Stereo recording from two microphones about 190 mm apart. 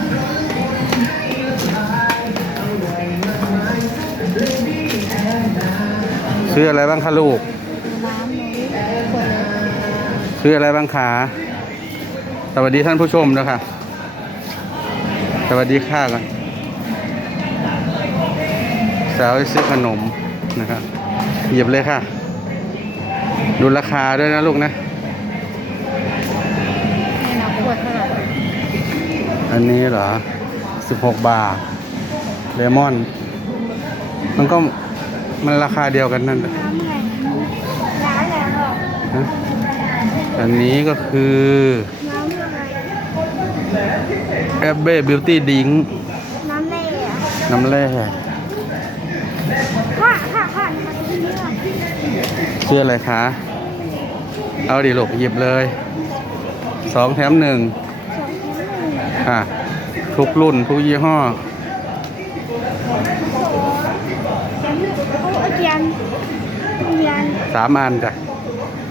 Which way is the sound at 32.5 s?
20° left (ahead or behind).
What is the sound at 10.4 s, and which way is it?
Speech, 10° left (ahead or behind).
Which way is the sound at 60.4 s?
10° left (ahead or behind).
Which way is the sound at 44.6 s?
Centre (ahead or behind).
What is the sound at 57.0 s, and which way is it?
Speech, 10° left (ahead or behind).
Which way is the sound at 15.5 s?
Centre (ahead or behind).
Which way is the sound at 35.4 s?
5° left (ahead or behind).